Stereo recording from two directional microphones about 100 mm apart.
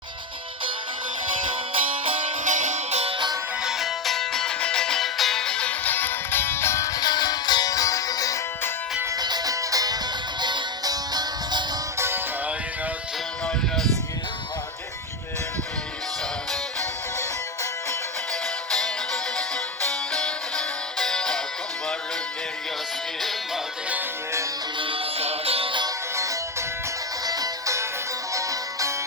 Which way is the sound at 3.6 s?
Centre (ahead or behind).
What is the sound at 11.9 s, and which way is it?
Music, 25° right (ahead or behind).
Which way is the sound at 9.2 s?
40° right (ahead or behind).